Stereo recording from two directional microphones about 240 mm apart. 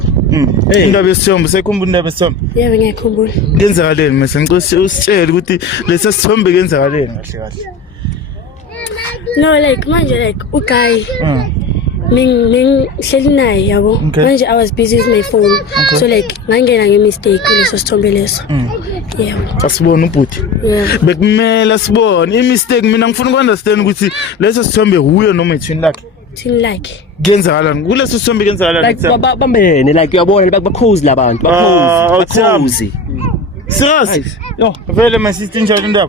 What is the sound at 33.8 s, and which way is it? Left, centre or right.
Speech, left.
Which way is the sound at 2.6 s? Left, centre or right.
Left.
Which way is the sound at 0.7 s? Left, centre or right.
Left.